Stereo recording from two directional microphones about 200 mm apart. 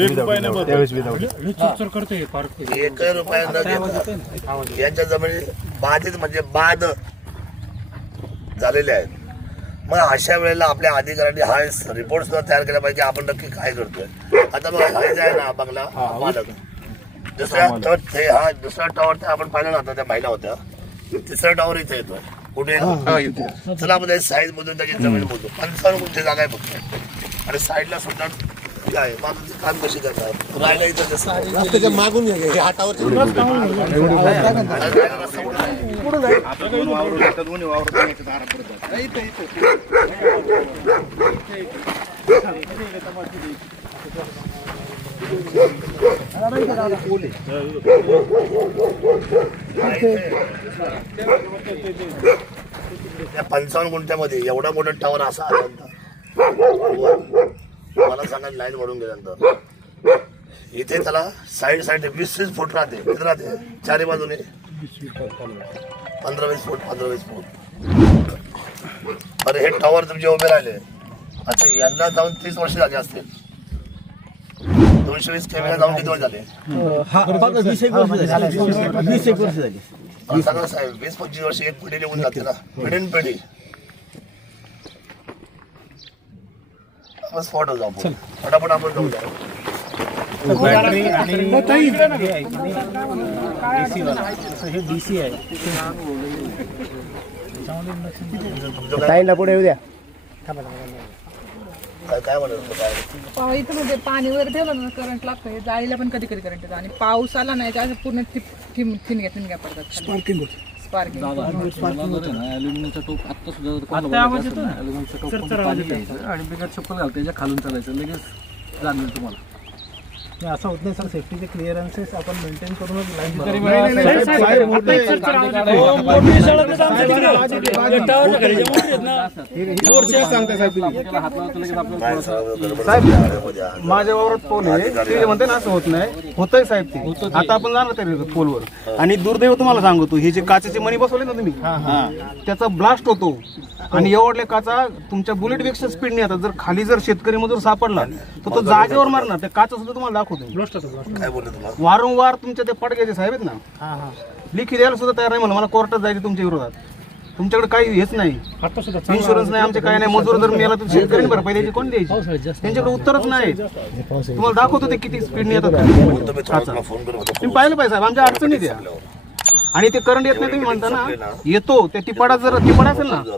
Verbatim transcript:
एक रुपया न घेता यांच्या जमिनी बाधित म्हणजे बाद झालेले आहेत. मग अशा वेळेला आपल्या अधिकाऱ्यांनी हा रिपोर्ट सुद्धा तयार केला पाहिजे आपण नक्की काय करतोय. आता मग हा जे आहे ना बंगला मालक दुसऱ्या ते हा दुसरा टॉवर ते आपण पाहिलं ना आता त्या महिला होत्या. तिसरा टॉवर इथे येतोय कुठे चला आपण साईज मधून त्याची जमीन मोजू. पंचावन्न गुंठे जागा आहे फक्त आणि साईडला सुद्धा काय माझं काम कशी करतात राहायला इथं मागून त्या पंचावन्न गुंठ्यामध्ये एवढा मोठा टावर असा आल्यानंतर मला सांगा लाईन वाढून गेल्यानंतर इथे त्याला साईड साईड वीस वीस फूट राहते किती राहते चारी बाजूने पंधरा वीस फूट पंधरा वीस फूट. अरे हे टॉवर तुमचे उभे राहिले आता यांना जाऊन तीस वर्ष झाले असतील. दोनशे वीस कॅमेरा जाऊन किती वर्ष झाले सांगा साहेब. वीस पंचवीस वर्ष एक पिढी निघून जाते ना पिढीन पिढी. बस फोटो जाऊ फटाफट आपण जाऊ द्या. डीसी आहे पुढे येऊ द्या. काय म्हणत इथं म्हणजे पाणी वगैरे ठेवलं ना करंट लागतं. जाळीला पण कधी कधी करंट येतं आणि पाऊस आला नाही त्याचं पूर्ण थिनग्या थिनग्या पडतात. स्पार्किंग स्पार्किंग ॲल्युमिनियमचा टोप आत्ता सुद्धा ॲल्युमिनियमचा टोप आणि बिगर चप्पल घालतं त्याच्या खालून चालायचं लगेच जाणवेल तुम्हाला. असं होत नाही सर. सेफ्टीचे क्लिअरन्सेस आपण मेंटेन करूनच माझ्या वावरात पोल आहे ते म्हणते ना असं होत नाही होतंय साहेब. ते आता आपण जाणार त्या पोलवर आणि दुर्दैव तुम्हाला सांगतो हे जे काचेचे मणी बसवले ना तुम्ही त्याचा ब्लास्ट होतो आणि एवढल्या काचा तुमच्या बुलेट पेक्षा स्पीडने येतात. जर खाली जर शेतकरी मजूर सापडला तर तो जागेवर मारणार. त्या काचा सुद्धा तुम्हाला दाखवतो. वारंवार तुमच्या ते पडक्याचे साहेब आहेत ना लिखी द्यायला सुद्धा तयार नाही. मला मला कोर्टात जायचं तुमच्या विरोधात. तुमच्याकडे काही हेच नाही इन्शुरन्स नाही आमचे काय नाही. मजूर जर मिळाला तर शेतकरी भरपाई द्यायची कोण द्यायची त्यांच्याकडे उत्तरच नाही. तुम्हाला दाखवतो ते किती स्पीडने येतात. तुम्ही पाहिलं पाहिजे साहेब आमच्या अडचणी द्या. आणि ते करंट येत नाही तुम्ही म्हणता ना येतो त्या टिपाडा जर टिपाडा असेल ना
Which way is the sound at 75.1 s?
15° right (ahead or behind).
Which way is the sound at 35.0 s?
45° left (ahead or behind).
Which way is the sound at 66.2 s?
20° right (ahead or behind).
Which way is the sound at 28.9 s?
15° right (ahead or behind).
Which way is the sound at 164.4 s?
Centre (ahead or behind).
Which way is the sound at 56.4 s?
10° right (ahead or behind).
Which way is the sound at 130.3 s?
45° right (ahead or behind).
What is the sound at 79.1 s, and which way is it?
A man's voice, 50° right (ahead or behind).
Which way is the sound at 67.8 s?
Centre (ahead or behind).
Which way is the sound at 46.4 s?
45° right (ahead or behind).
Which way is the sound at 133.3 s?
15° left (ahead or behind).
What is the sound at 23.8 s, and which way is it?
A man's voice, 10° left (ahead or behind).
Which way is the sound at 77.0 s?
50° right (ahead or behind).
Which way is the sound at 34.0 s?
45° right (ahead or behind).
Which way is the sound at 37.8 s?
15° left (ahead or behind).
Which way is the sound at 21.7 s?
10° right (ahead or behind).